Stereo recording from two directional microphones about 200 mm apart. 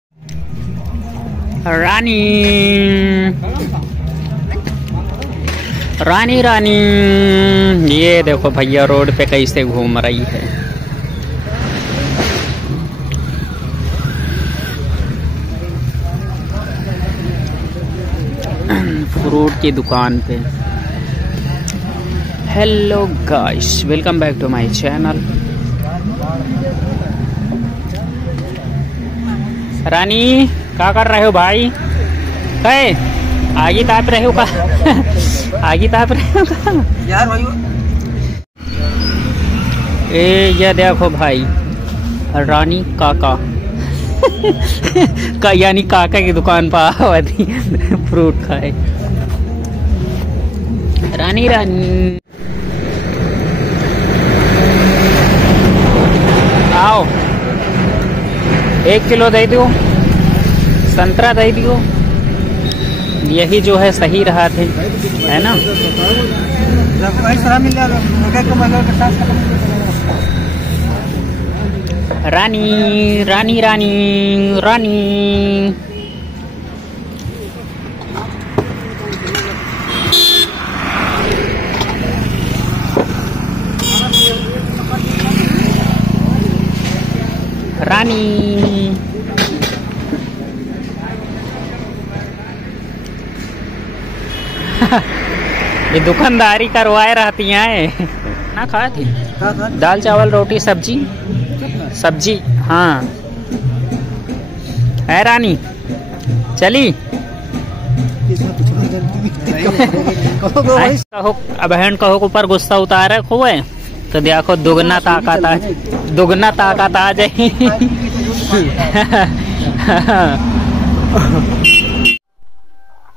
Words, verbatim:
running रानी रानी। ये देखो भैया रोड पे कैसे घूम रही है। फ्रूट की दुकान पे। Hello guys, welcome back to my channel. रानी क्या कर रहे हो भाई? है आगे ताप रहे हो का? आगे ताप रहे हो का यार भाई? ए ये देखो भाई, रानी काका का यानी काका की दुकान पर आवा थी फ्रूट खाए। रानी रानी आओ, एक किलो दे दो, संतरा दे दो। यही जो है सही रहा थे, है ना? रानी रानी रानी रानी रानी ये दुकानदारी करवाए रहती हैं ना। खाए थी दाल चावल रोटी सब्जी सब्जी। हाँ है रानी, चली कहो बहन कहो के ऊपर गुस्सा उतारे हुए तो देखो दुगना ताकत आ दुगना ताकत आ जाए।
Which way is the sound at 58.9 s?
5° left (ahead or behind).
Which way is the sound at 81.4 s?
50° right (ahead or behind).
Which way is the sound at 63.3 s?
5° left (ahead or behind).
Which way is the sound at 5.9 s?
Centre (ahead or behind).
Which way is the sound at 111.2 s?
Centre (ahead or behind).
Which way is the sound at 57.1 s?
40° right (ahead or behind).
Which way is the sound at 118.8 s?
Centre (ahead or behind).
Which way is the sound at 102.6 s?
Centre (ahead or behind).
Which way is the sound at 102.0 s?
Centre (ahead or behind).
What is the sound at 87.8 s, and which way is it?
Speech, centre (ahead or behind).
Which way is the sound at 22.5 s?
5° left (ahead or behind).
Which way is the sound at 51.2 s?
Centre (ahead or behind).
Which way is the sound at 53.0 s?
55° left (ahead or behind).